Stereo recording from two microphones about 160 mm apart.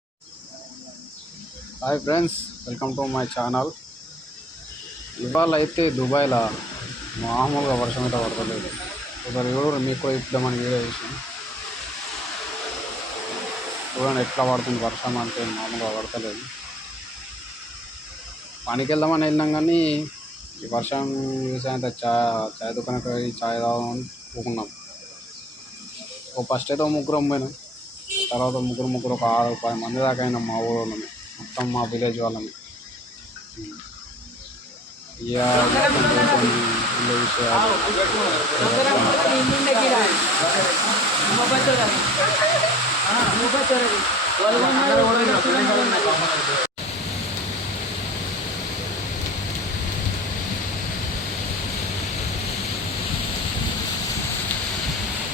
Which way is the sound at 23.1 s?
30° left (ahead or behind).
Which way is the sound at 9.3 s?
20° left (ahead or behind).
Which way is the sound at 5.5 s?
35° left (ahead or behind).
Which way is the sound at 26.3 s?
20° left (ahead or behind).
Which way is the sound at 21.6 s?
35° left (ahead or behind).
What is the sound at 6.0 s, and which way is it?
Speech, 15° left (ahead or behind).